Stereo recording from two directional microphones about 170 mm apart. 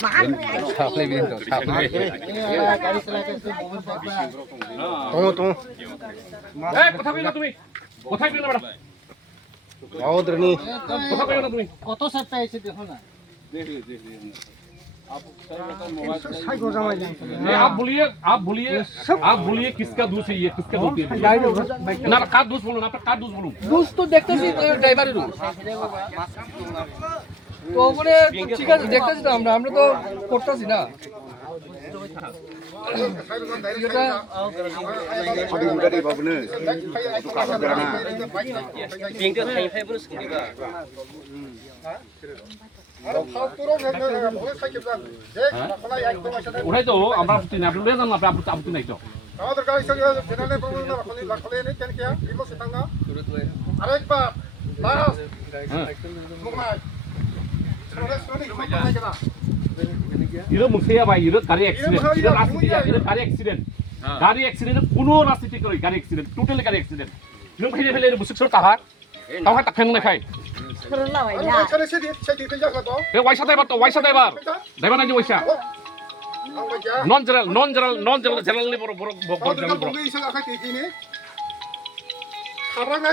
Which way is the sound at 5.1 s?
10° right (ahead or behind).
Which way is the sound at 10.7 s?
25° left (ahead or behind).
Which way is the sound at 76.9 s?
20° left (ahead or behind).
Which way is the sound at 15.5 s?
30° left (ahead or behind).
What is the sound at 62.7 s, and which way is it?
Speech, 20° left (ahead or behind).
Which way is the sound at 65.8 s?
20° left (ahead or behind).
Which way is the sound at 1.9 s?
25° right (ahead or behind).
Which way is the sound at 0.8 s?
5° right (ahead or behind).